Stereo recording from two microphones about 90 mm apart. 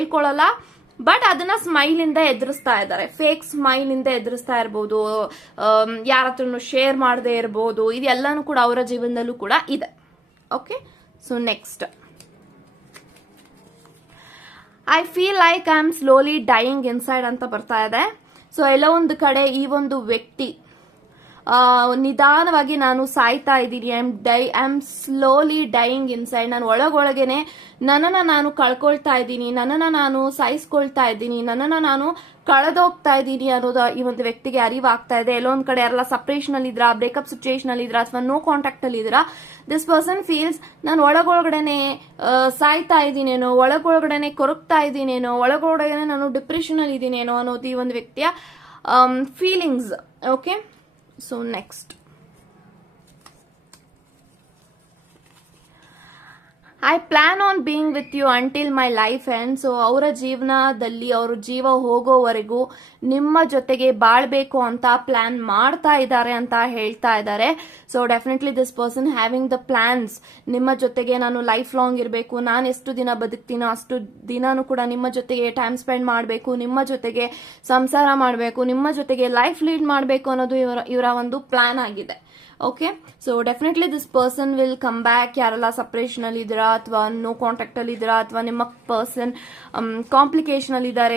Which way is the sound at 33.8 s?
25° right (ahead or behind).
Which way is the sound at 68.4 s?
40° right (ahead or behind).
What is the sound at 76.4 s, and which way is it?
A woman's voice, 45° right (ahead or behind).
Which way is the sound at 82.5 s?
55° right (ahead or behind).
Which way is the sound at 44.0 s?
15° right (ahead or behind).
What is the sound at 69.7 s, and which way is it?
A woman's voice, 30° right (ahead or behind).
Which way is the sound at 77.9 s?
20° right (ahead or behind).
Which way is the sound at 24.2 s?
40° right (ahead or behind).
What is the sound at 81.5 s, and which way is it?
A woman's voice, 40° right (ahead or behind).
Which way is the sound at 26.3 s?
40° right (ahead or behind).